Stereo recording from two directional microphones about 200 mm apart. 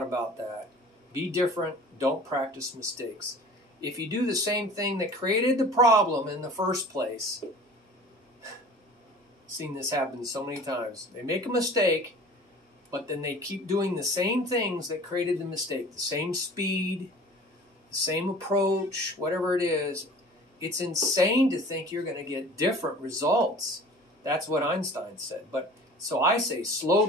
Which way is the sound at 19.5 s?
15° right (ahead or behind).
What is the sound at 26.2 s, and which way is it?
Speech, 15° right (ahead or behind).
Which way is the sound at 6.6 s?
35° right (ahead or behind).